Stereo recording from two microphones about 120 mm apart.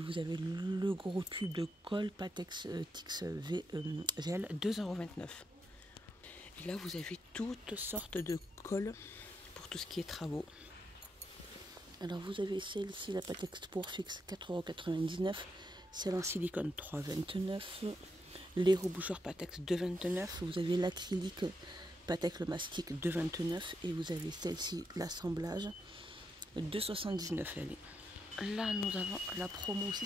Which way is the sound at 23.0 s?
20° right (ahead or behind).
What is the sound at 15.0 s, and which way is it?
Speech, 45° right (ahead or behind).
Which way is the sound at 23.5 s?
40° right (ahead or behind).